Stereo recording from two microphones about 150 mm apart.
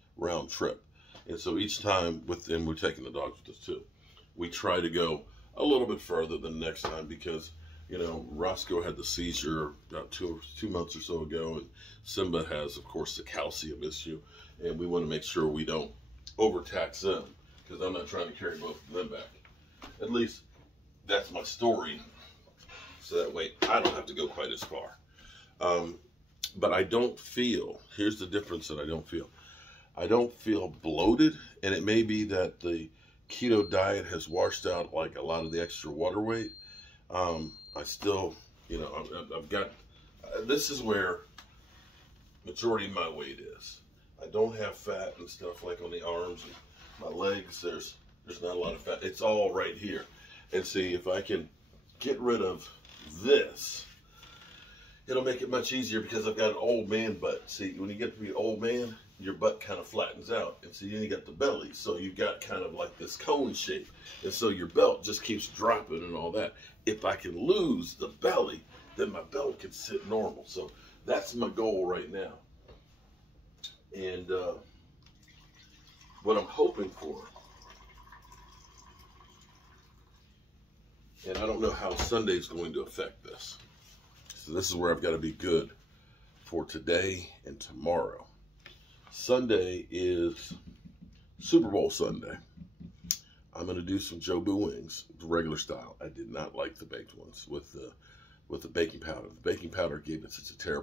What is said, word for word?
round trip. And so each time, with, and we're taking the dogs with us too, we try to go a little bit further than next time because, you know, Roscoe had the seizure about two, two months or so ago, and Simba has, of course, the calcium issue, and we want to make sure we don't overtax them because I'm not trying to carry both of them back. At least that's my story, so that way I don't have to go quite as far. Um, but I don't feel, here's the difference that I don't feel. I don't feel bloated, and it may be that the keto diet has washed out like a lot of the extra water weight. Um, I still, you know, I've, I've got, uh, this is where majority of my weight is. I don't have fat and stuff like on the arms and my legs. There's, there's not a lot of fat. It's all right here. And see, if I can get rid of this, it'll make it much easier because I've got an old man butt. See, when you get to be an old man, your butt kind of flattens out. And so then you got the belly. So you've got kind of like this cone shape. And so your belt just keeps dropping and all that. If I can lose the belly, then my belt can sit normal. So that's my goal right now. And uh, what I'm hoping for, and I don't know how Sunday's going to affect this. So this is where I've got to be good for today and tomorrow. Sunday is Super Bowl Sunday. I'm going to do some Jobu wings, the regular style. I did not like the baked ones with the with the baking powder. The baking powder gave it such a terrible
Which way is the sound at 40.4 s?
15° left (ahead or behind).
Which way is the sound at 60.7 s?
15° left (ahead or behind).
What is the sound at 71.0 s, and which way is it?
Speech, 15° right (ahead or behind).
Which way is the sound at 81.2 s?
20° right (ahead or behind).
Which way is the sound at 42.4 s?
10° left (ahead or behind).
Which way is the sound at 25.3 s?
Centre (ahead or behind).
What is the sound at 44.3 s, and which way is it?
Speech, 10° left (ahead or behind).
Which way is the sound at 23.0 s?
Centre (ahead or behind).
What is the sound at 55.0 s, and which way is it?
Speech, 15° left (ahead or behind).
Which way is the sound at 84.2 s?
15° left (ahead or behind).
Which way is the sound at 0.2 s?
10° left (ahead or behind).